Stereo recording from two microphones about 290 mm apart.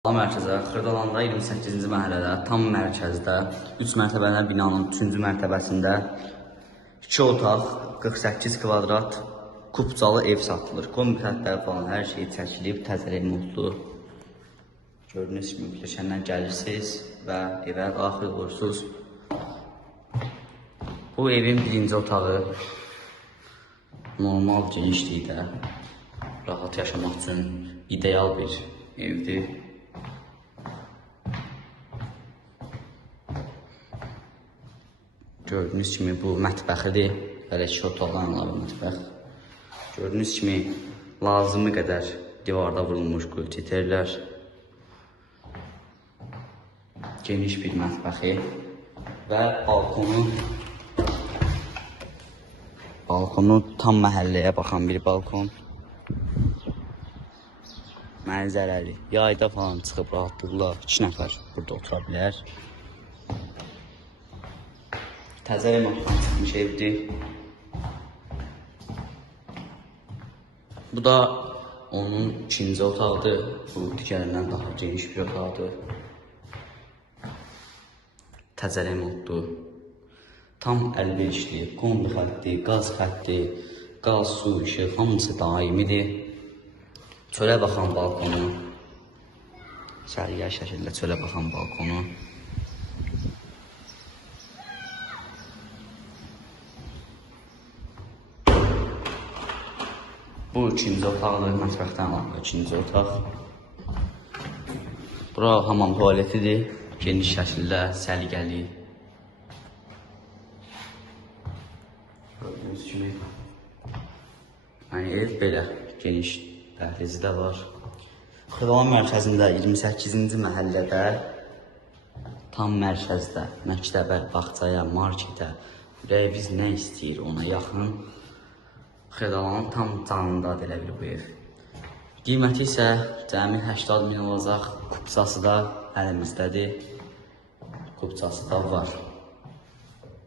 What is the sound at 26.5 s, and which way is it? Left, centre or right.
A man's voice, centre.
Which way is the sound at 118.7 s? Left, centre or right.
Right.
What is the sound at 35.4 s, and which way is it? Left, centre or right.
Speech, centre.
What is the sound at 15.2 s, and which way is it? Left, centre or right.
A man's voice, centre.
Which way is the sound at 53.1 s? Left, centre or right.
Centre.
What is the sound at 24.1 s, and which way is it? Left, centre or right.
A man's voice, centre.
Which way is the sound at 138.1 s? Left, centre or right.
Centre.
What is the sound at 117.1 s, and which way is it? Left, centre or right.
Speech, right.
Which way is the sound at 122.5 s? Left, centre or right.
Centre.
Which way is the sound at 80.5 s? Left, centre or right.
Centre.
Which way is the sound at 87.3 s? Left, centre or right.
Centre.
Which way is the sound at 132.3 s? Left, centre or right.
Centre.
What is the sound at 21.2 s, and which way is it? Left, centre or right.
Speech, centre.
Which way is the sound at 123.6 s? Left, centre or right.
Centre.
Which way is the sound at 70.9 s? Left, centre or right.
Centre.